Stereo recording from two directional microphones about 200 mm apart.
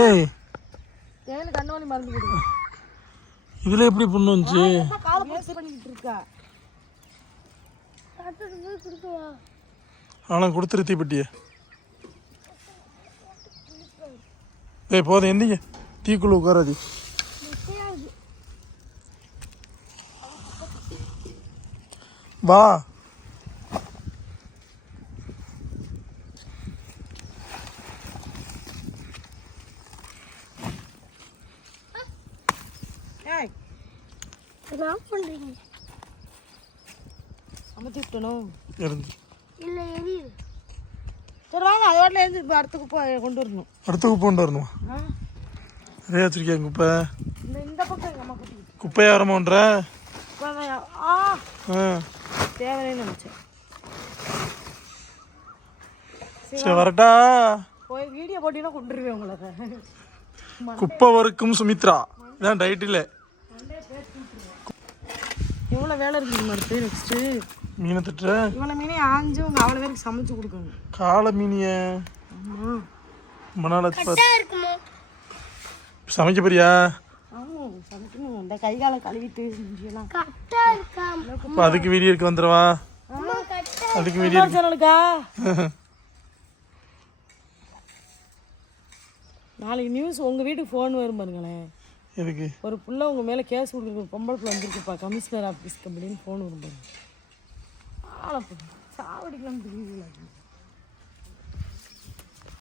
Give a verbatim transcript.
ஏய் கேளு கண்ணோலி மருந்து குடி. இதுல எப்படி புண்ணு வந்துச்சு? கால பிரஸ் பண்ணிட்டு இருக்கா. டாக்டர் போய் குடுவா. ஆனா குடுத்துரு தீப்பெட்டியே. ஏய் போத எந்திங்க. தீக்குள்ள உட்காராதி. வா அடுத்த குப்பை கொண்டு வரணும். அடுத்த குப்பை கொண்டு வரணுமா? நிறைய வச்சிருக்கேன் குப்பை. இந்த பக்கம் எங்க அம்மா குப்பை குப்பை யாரமான்ற தேவைன்னு நினைச்சேன். சரி வரட்டா. போய் வீடியோ போட்டீங்கன்னா கொண்டுருவேன் உங்களுக்கு. குப்பை வறுக்கும் சுமித்ரா இதான் டைட்டில். எவ்வளோ வேலை இருக்குது மறுத்து நெக்ஸ்ட்டு மீனை திட்டுற இவ்வளோ மீனே ஆஞ்சு உங்கள் அவ்வளோ பேருக்கு சமைச்சு கொடுக்கணும். காலை மீனிய ரொம்ப நாள் இருக்குமோ சமைக்க போறியா? ஆமாம் சமைக்கணும். இந்த கை காலை கழுவிட்டு செஞ்சலாம். இப்போ அதுக்கு வீடியோ இருக்கு வந்துடுவா. அதுக்கு வீடியோ சேனலுக்கா நாளைக்கு நியூஸ் உங்கள் வீட்டுக்கு ஃபோன் வரும் பாருங்களேன். எதுக்கு? ஒரு புள்ள உங்கள் மேலே கேஸ் கொடுக்குறது பொம்பளை பிள்ளை வந்துருக்குப்பா கமிஷனர் ஆஃபீஸ்க்கு அப்படின்னு ஃபோன் வரும் பாருங்க. ஆளப்போ சாவடிக்கலாம் தெரியுது.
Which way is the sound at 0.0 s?
15° left (ahead or behind).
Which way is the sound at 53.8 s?
15° left (ahead or behind).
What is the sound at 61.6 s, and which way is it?
Speech, 5° left (ahead or behind).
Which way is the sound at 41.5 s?
35° left (ahead or behind).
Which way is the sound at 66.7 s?
20° left (ahead or behind).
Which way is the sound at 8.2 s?
15° right (ahead or behind).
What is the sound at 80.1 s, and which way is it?
Speech, centre (ahead or behind).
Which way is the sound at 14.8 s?
5° left (ahead or behind).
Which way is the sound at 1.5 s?
20° left (ahead or behind).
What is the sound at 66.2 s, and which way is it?
Speech, 5° left (ahead or behind).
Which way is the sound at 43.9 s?
20° left (ahead or behind).